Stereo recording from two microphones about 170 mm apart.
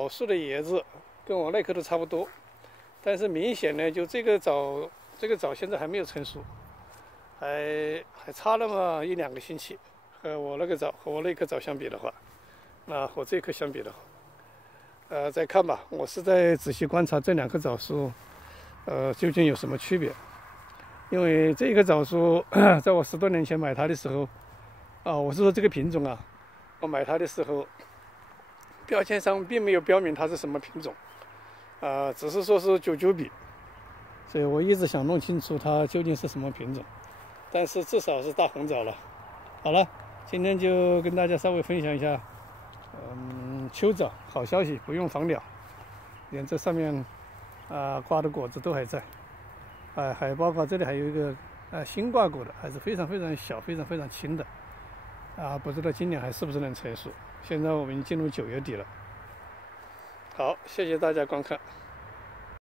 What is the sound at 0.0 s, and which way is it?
Speech, centre (ahead or behind).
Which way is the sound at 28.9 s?
Centre (ahead or behind).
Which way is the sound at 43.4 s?
35° left (ahead or behind).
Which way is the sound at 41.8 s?
50° left (ahead or behind).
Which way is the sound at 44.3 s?
20° left (ahead or behind).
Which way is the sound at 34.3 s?
20° left (ahead or behind).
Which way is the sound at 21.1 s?
5° left (ahead or behind).